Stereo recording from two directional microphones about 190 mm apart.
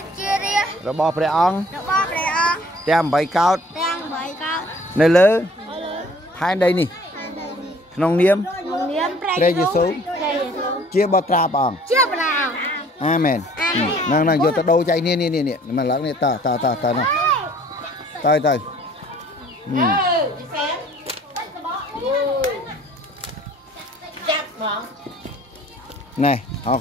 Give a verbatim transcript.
rồi bỏ bè ong tem bảy cao nơi lơ hai đây nè nông niêm đây gì số chia bò trà bỏng amen năng năng vô ta đâu chạy nè nè nè nè mà lắng nè ta ta ta ta nào tay tay này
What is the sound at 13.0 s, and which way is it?
Speech, 45° left (ahead or behind).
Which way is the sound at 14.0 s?
40° left (ahead or behind).